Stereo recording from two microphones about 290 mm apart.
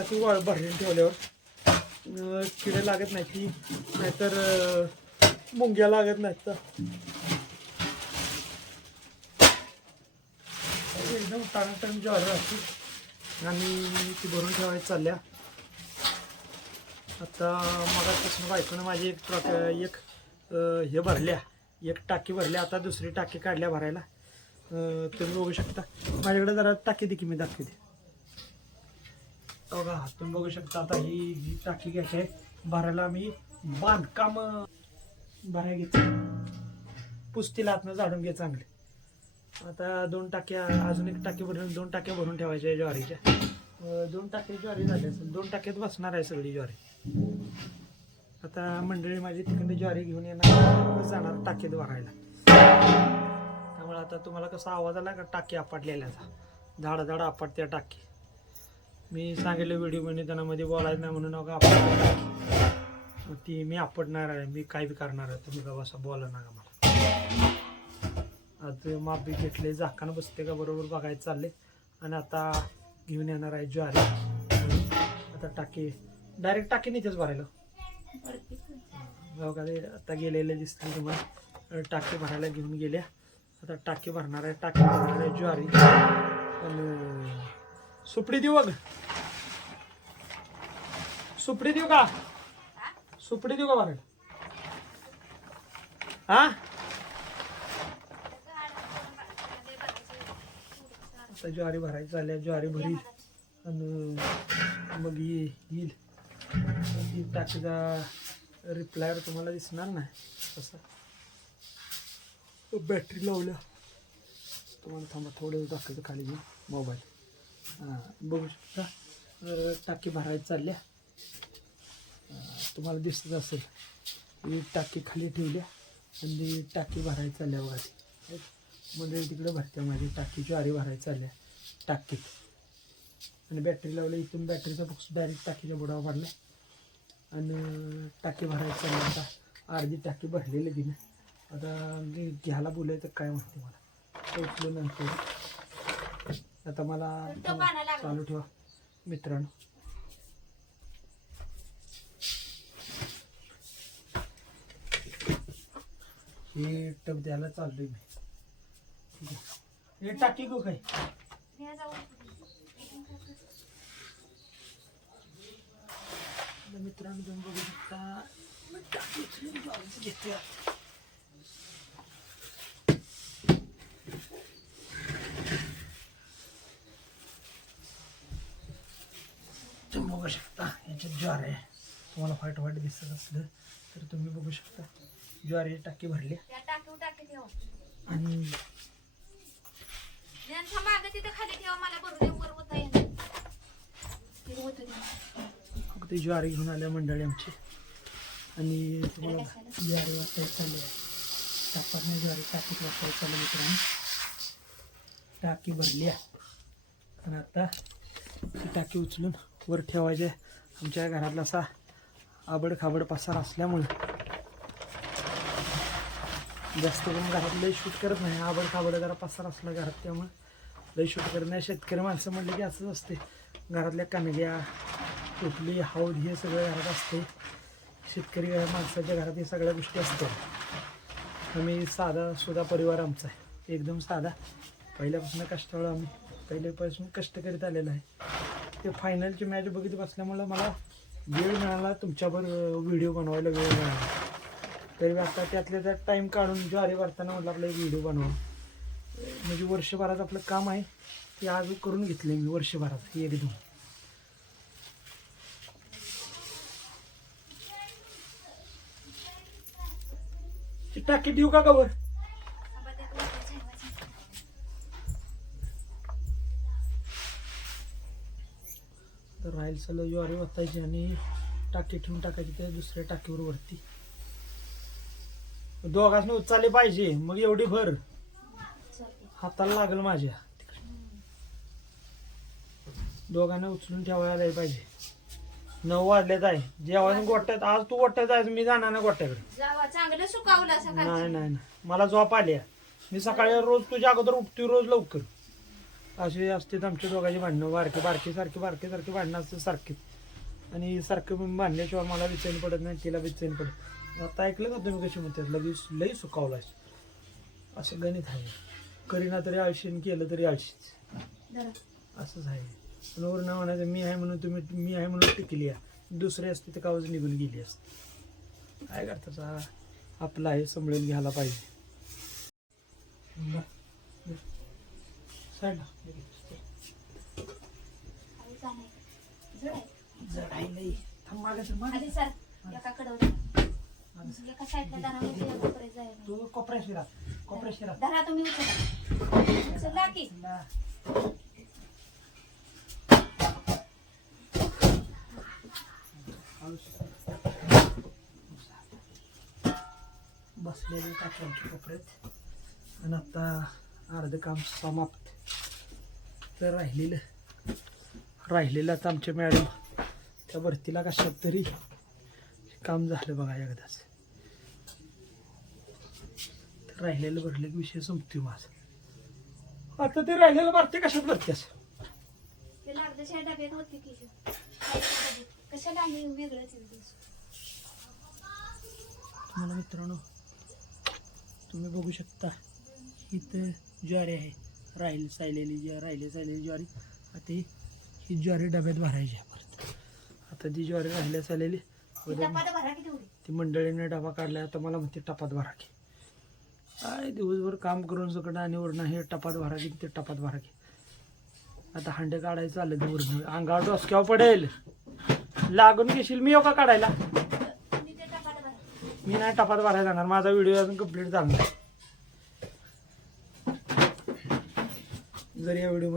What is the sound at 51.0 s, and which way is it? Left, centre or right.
Speech, centre.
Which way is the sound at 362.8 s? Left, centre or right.
Centre.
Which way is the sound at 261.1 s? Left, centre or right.
Centre.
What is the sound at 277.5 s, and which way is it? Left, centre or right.
Speech, centre.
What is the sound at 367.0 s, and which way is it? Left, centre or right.
Speech, centre.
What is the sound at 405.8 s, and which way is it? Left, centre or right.
Speech, centre.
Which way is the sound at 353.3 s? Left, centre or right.
Centre.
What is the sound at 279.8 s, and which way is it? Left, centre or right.
Speech, centre.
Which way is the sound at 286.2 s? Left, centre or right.
Centre.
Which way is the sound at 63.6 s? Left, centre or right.
Centre.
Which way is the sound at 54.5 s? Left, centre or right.
Centre.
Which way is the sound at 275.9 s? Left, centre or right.
Centre.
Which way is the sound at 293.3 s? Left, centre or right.
Centre.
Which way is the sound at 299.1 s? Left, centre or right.
Centre.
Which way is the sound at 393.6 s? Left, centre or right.
Centre.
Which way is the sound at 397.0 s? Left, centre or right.
Centre.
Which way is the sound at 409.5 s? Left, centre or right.
Centre.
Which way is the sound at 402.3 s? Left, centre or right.
Centre.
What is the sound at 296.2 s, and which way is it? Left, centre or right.
Speech, centre.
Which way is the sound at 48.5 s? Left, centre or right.
Centre.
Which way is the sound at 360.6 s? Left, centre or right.
Centre.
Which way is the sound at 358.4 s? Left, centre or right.
Centre.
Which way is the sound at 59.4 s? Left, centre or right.
Centre.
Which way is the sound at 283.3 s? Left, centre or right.
Centre.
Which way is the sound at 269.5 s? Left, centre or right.
Centre.